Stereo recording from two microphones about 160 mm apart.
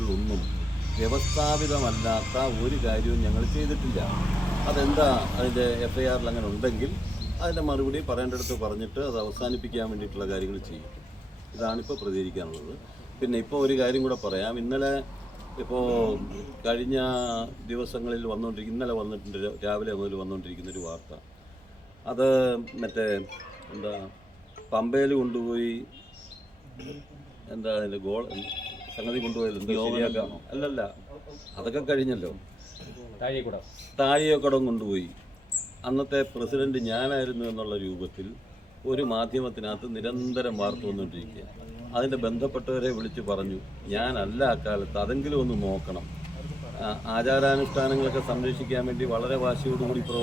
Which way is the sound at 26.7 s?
90° right.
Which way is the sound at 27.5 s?
5° right (ahead or behind).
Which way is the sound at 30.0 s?
5° right (ahead or behind).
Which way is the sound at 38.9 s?
5° right (ahead or behind).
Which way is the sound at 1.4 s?
Centre (ahead or behind).